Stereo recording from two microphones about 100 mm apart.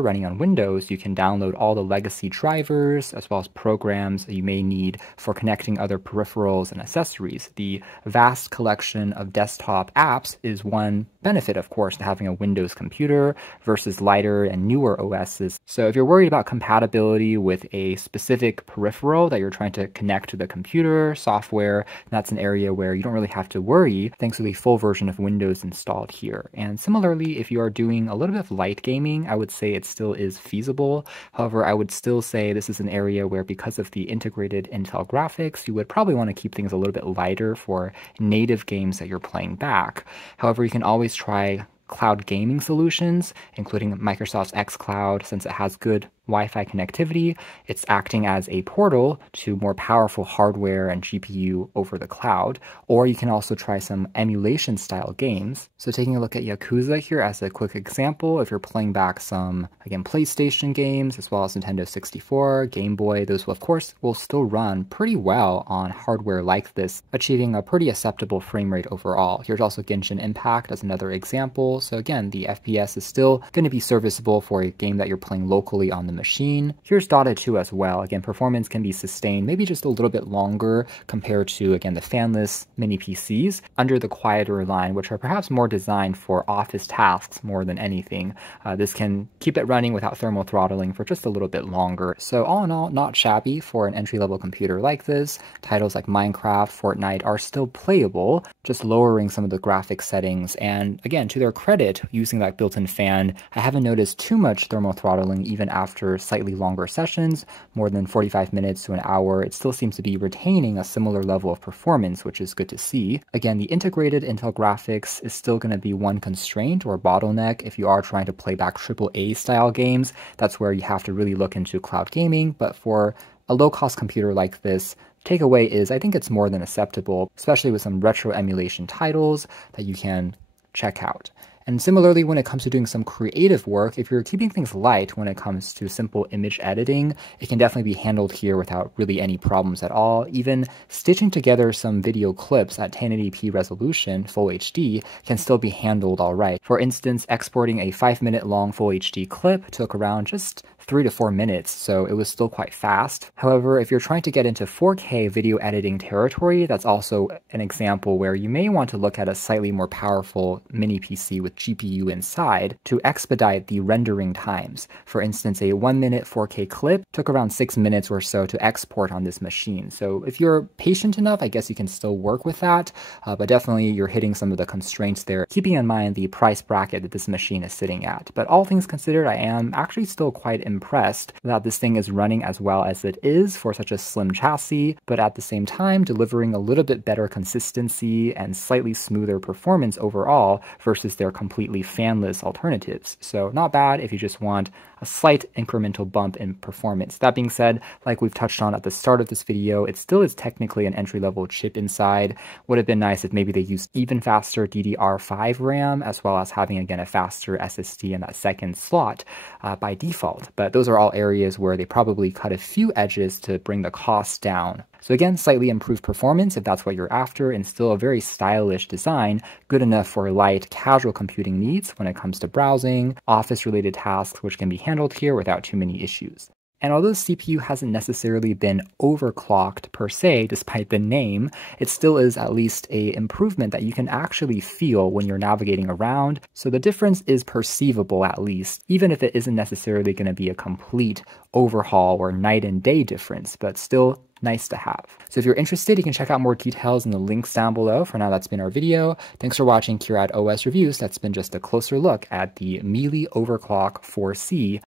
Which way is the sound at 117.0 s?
30° right (ahead or behind).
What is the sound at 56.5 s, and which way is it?
Speech, 20° right (ahead or behind).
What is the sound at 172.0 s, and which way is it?
Speech, 50° right (ahead or behind).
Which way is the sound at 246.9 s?
55° right (ahead or behind).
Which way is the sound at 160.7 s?
20° right (ahead or behind).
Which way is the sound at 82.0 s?
30° right (ahead or behind).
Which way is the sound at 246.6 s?
40° right (ahead or behind).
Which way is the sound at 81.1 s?
90° right.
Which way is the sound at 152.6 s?
25° right (ahead or behind).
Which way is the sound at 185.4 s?
35° right (ahead or behind).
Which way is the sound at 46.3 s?
15° right (ahead or behind).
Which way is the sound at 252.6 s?
55° right (ahead or behind).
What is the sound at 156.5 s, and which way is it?
Speech, 25° right (ahead or behind).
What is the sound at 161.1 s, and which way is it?
Speech, 40° right (ahead or behind).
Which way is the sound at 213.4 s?
10° right (ahead or behind).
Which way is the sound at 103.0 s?
90° right.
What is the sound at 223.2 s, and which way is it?
Speech, 25° right (ahead or behind).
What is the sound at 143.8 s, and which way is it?
Speech, 50° right (ahead or behind).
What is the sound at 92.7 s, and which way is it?
Speech, 45° right (ahead or behind).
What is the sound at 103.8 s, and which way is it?
Speech, 45° right (ahead or behind).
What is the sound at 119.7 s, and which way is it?
Speech, 20° right (ahead or behind).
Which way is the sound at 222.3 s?
40° right (ahead or behind).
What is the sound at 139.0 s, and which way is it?
Speech, 55° right (ahead or behind).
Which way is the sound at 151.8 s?
40° right (ahead or behind).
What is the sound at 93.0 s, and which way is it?
Speech, 60° right (ahead or behind).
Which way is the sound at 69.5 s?
40° right (ahead or behind).